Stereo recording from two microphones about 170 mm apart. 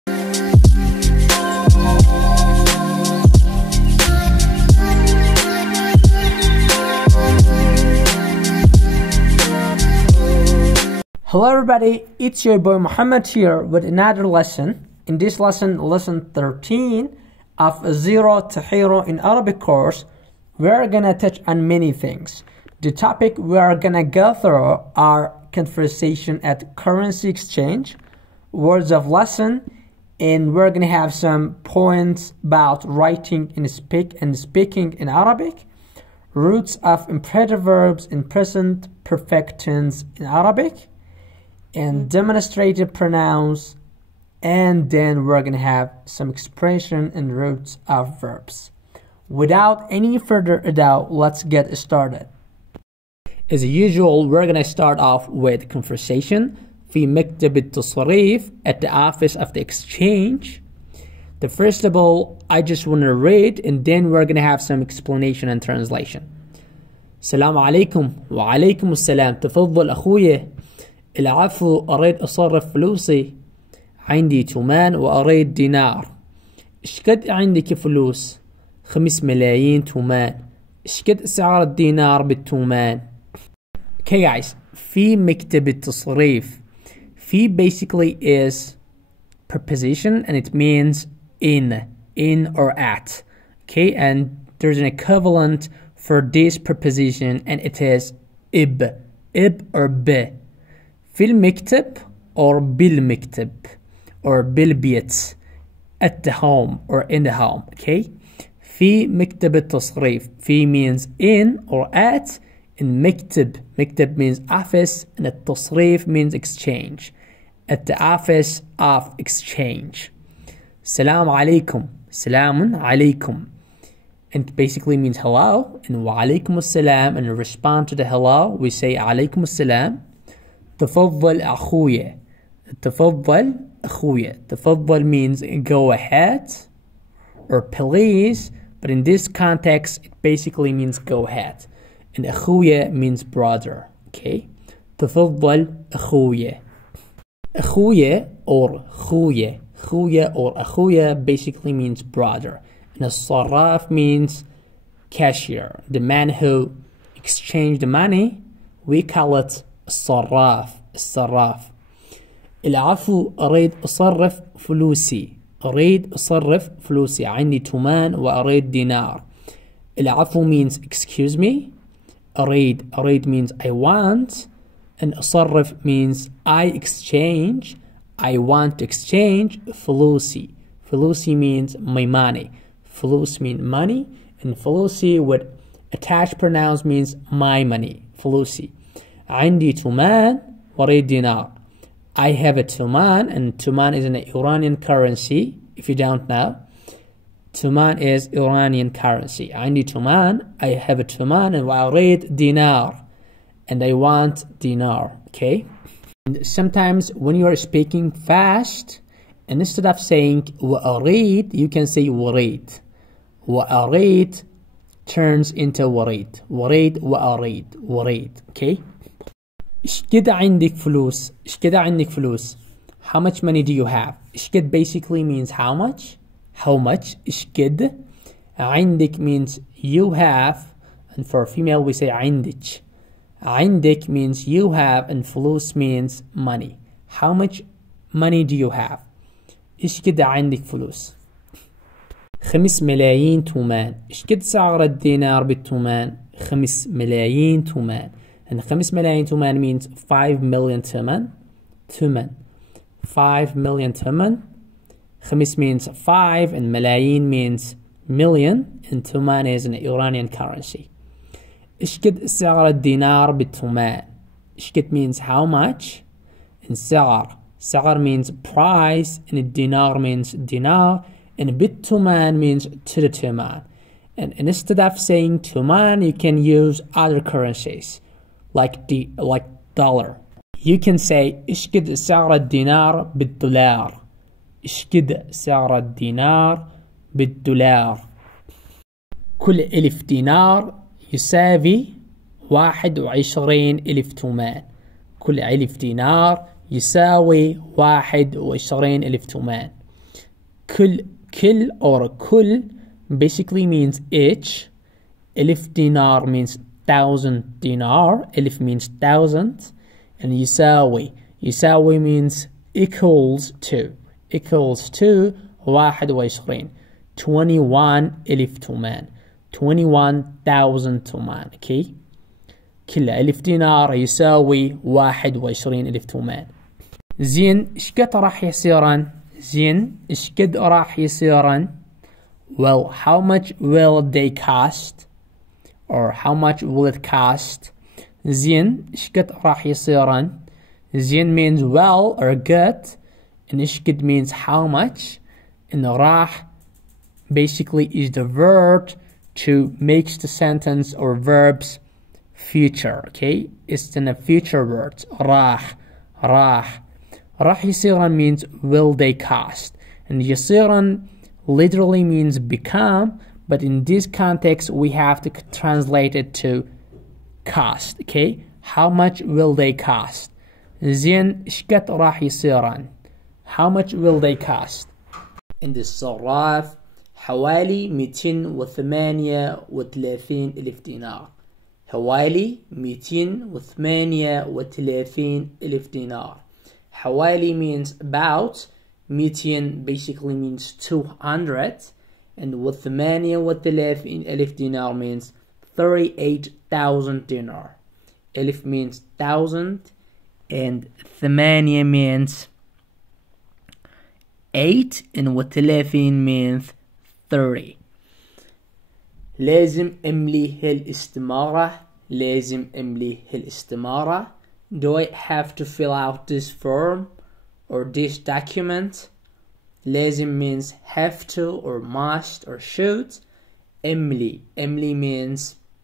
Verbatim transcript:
Hello everybody, it's your boy Muhammad here with another lesson. In this lesson, lesson thirteen of Zero to Hero in Arabic course, we're gonna touch on many things. The topic we are gonna go through are conversation at currency exchange, words of lesson, and we're gonna have some points about writing and speak and speaking in Arabic, roots of imperative verbs in present perfect tense in Arabic, and demonstrative pronouns, and then we're gonna have some expression and roots of verbs. Without any further ado, let's get started. As usual, we're gonna start off with conversation في مكتب التصريف at the office of the exchange. The first of all, I just want to read and then we're gonna have some explanation and translation. السلام عليكم. وعليكم السلام. تفضل أخويا. العفو، أريد أصرف فلوسي. عندي تومان وأريد دينار. إشقد عندك فلوس؟ خمس ملايين تومان. إشقد سعر الدينار بالتومان؟ Okay guys, في مكتب التصريف. في basically is preposition and it means in, in or at. Okay, and there's an equivalent for this preposition and it is ib, ib or b. في المكتب or بالمكتب or بالبيت, at the home or in the home. Okay, في مكتب التصريف. في means in or at, and مكتب, مكتب means office, and التصريف means exchange, at the office of exchange. السلام عليكم. سلام عليكم. And it basically means hello, and وعليكم السلام, and in response to the hello we say عليكم السلام. تفضل أخويا. تفضل أخويا. تفضل means go ahead or please, but in this context it basically means go ahead. And أخويا means brother. Okay. تفضل أخويا. أخويا or خويا. خويا or أخويا basically means brother. And الصراف means cashier. The man who exchanged the money, we call it الصراف. الصراف. العفو، أريد أصرف فلوسي. أريد أصرف فلوسي. عندي تومان وأريد دينار. العفو means excuse me. أريد, أريد means I want. And أصرف means I exchange. I want to exchange. فلوسي. فلوسي means my money. فلوس means money. And فلوسي with attached pronouns means my money. فلوسي. عندي تومان وأريد دينار. I have a تومان, and تومان is an Iranian currency if you don't know. تومان is Iranian currency. عندي تومان, I have a تومان, and وأريد دينار, and I want dinar. Okay. And sometimes when you are speaking fast, and instead of saying وأريد, you can say وريد. وأريت turns into وريت وريت وأريت وريت. okay. إيش قد عندك فلوس؟ إيش قد عندك فلوس؟ how much money do you have؟ إيش قد basically means how much how much. إيش قد عندك means you have, and for female we say عندك. عندك means you have, and فلوس means money. how much money do you have؟ إيش قد عندك فلوس؟ خمس ملايين تومان. إيش قد سعر الدينار بالتومان؟ خمس ملايين تومان. and خمس ملايين تومان means five million تومان. تومان five million تومان. خمس means five, and ملايين means million, and تومان is an Iranian currency. إيش قد سعر الدينار بالتومان؟ إيش قد means how much, and سعر سعر means price, and الدينار means dinar, and بالتومان means to the تومان. and instead of saying تومان you can use other currencies like the like dollar. you can say إيش قد سعر الدينار بالدولار؟ إيش قد سعر الدينار بالدولار؟ كل ألف دينار يساوي واحد وعشرين ألف تومان. كل ألف دينار يساوي واحد وعشرين ألف تومان. كل كل or كل basically means each. ألف دينار means thousand dinar. ألف means thousand, and يساوي يساوي means equals to equals to واحد وعشرين twenty-one ألف تومان. twenty-one thousand تومان. okay. كل ألف دينار يساوي واحد وعشرين ألف تومان. زين إيش قد راح يصيرن؟ زين إيش قد راح يصيرن؟ well how much will they cost, or how much will it cost. زين إيش قد راح يصيرن؟ زين means well or good, and إيش قد means how much, and راح basically is the verb to make the sentence or verbs future. okay. it's in a future word. راح راح راح يصيرن means will they cost, and يصيرن literally means become, but in this context we have to translate it to cost. okay. how much will they cost. زين إيش قد راح يصيرن؟ how much will they cost. in the صراف حوالي مئتين وثمانية وثلاثين ألف دينار. حوالي مئتين وثمانية وثلاثين ألف دينار. حوالي means about, مئتين basically means two hundred, and وثمانية وثلاثين ألف دينار means thirty-eight thousand dinar. ألف means thousand, and ثمانية means eight, and وثلاثين means thirty. لازم املي هالاستمارة. لازم املي هالاستمارة. do I have to fill out this form or this document? لازم means have to or must or should. املي املي means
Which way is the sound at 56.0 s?
30° right (ahead or behind).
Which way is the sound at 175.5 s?
50° right (ahead or behind).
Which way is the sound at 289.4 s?
30° right (ahead or behind).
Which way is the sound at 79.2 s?
55° right (ahead or behind).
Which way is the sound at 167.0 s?
30° right (ahead or behind).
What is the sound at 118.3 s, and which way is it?
Speech, 60° right (ahead or behind).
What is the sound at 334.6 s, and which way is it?
Speech, 30° right (ahead or behind).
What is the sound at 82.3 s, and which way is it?
Speech, 50° right (ahead or behind).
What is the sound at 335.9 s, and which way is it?
Speech, 70° right (ahead or behind).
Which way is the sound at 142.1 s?
30° right (ahead or behind).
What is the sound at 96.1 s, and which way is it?
Speech, 70° right (ahead or behind).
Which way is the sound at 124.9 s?
35° right (ahead or behind).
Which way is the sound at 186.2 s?
35° right (ahead or behind).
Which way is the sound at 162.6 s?
35° right (ahead or behind).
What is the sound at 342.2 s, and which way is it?
Speech, 70° right (ahead or behind).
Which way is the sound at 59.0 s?
60° right (ahead or behind).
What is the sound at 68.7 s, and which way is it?
Speech, 30° right (ahead or behind).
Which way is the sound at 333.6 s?
90° right.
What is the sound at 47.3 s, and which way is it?
Speech, 30° right (ahead or behind).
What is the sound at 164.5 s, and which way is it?
Speech, 45° right (ahead or behind).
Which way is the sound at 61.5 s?
35° right (ahead or behind).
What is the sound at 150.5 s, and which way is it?
Speech, 50° right (ahead or behind).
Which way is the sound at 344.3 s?
70° right (ahead or behind).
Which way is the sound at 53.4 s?
30° right (ahead or behind).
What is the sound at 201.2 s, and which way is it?
Speech, 35° right (ahead or behind).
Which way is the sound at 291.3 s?
90° right.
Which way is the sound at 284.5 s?
40° right (ahead or behind).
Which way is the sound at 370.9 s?
85° right.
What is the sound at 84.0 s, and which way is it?
Speech, 35° right (ahead or behind).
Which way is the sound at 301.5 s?
90° right.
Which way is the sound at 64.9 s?
60° right (ahead or behind).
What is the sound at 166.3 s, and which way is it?
Speech, 45° right (ahead or behind).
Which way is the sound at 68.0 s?
55° right (ahead or behind).